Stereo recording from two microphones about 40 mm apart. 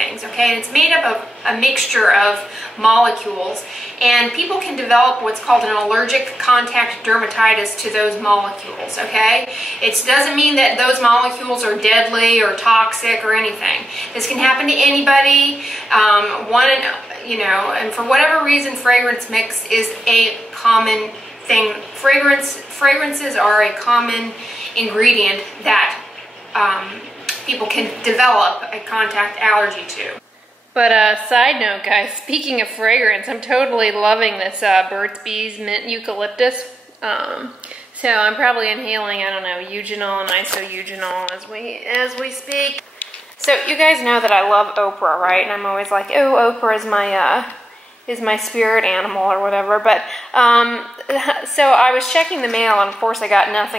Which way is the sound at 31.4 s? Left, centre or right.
Centre.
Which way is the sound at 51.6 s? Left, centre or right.
Centre.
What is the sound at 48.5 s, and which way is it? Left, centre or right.
A woman's voice, centre.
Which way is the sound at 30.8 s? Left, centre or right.
Right.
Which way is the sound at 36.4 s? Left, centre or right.
Right.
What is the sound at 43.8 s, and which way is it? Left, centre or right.
A woman's voice, centre.